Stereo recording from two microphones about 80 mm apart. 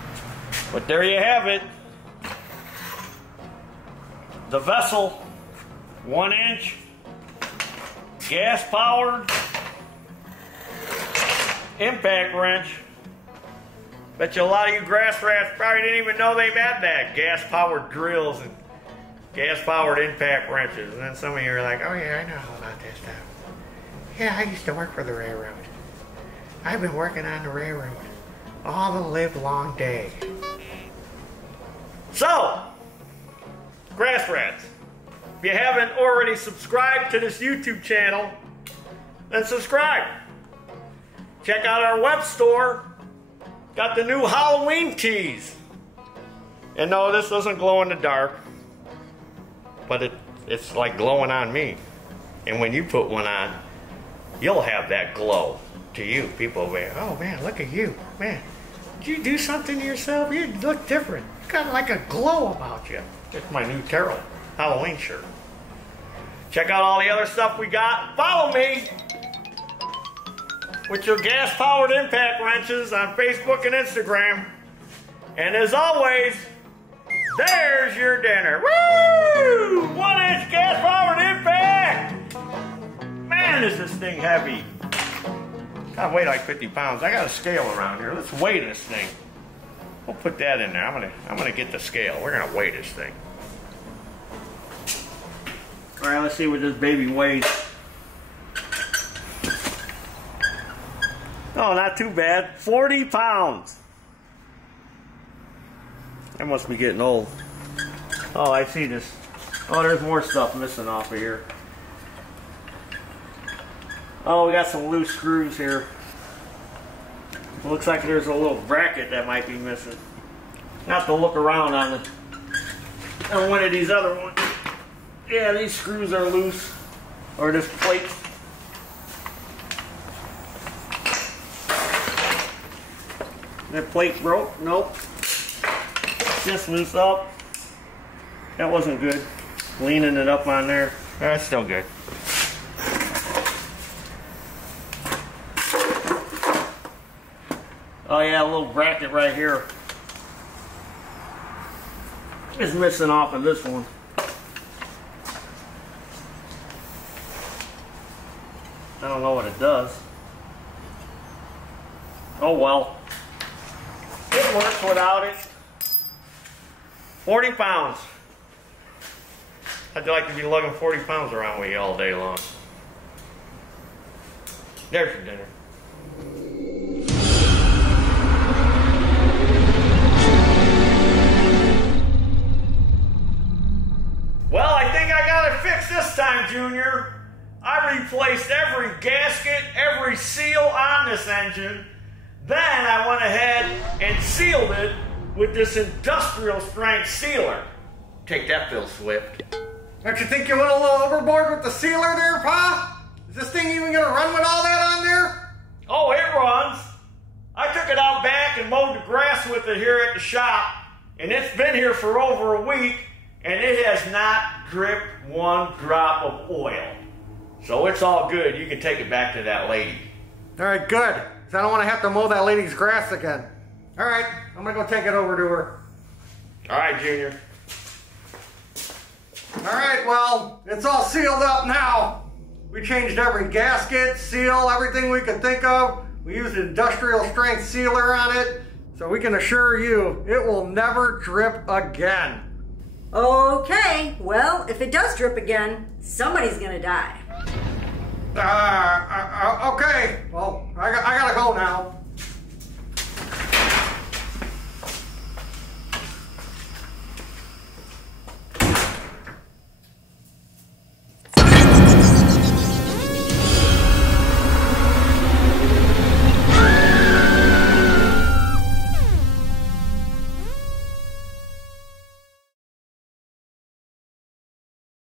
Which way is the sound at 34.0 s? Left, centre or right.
Centre.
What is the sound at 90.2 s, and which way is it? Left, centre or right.
Speech, centre.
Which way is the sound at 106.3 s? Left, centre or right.
Left.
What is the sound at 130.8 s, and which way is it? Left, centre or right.
Mechanisms, centre.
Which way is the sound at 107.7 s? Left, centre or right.
Centre.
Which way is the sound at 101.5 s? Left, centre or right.
Left.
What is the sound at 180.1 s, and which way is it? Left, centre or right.
Music, centre.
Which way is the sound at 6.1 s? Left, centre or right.
Left.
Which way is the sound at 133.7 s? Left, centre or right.
Centre.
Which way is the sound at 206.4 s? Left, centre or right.
Centre.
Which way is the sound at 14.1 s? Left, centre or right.
Centre.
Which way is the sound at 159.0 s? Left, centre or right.
Centre.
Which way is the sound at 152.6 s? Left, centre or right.
Centre.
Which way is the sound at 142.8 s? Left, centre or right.
Right.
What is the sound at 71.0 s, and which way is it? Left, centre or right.
A man's voice, centre.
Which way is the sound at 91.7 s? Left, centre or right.
Centre.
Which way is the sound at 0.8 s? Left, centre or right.
Centre.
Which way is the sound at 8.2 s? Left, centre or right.
Centre.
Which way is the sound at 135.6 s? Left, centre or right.
Centre.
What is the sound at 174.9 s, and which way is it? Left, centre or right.
Speech, centre.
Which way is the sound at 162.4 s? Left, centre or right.
Centre.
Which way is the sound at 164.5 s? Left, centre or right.
Centre.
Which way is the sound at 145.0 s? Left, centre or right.
Centre.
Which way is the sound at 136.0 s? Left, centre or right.
Centre.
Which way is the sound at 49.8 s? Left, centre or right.
Centre.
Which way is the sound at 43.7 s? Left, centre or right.
Centre.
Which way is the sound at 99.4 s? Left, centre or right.
Centre.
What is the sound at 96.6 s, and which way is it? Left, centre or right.
Speech, centre.